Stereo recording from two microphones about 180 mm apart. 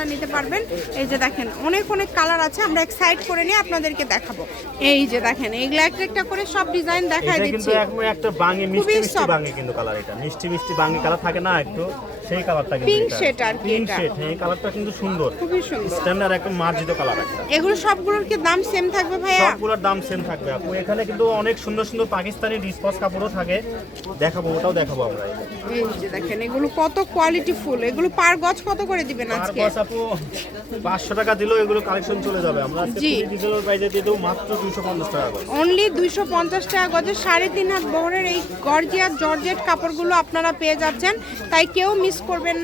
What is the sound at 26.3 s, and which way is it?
Speech, centre (ahead or behind).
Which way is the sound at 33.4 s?
30° right (ahead or behind).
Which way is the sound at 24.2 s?
25° right (ahead or behind).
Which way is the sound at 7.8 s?
10° right (ahead or behind).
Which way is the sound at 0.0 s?
10° left (ahead or behind).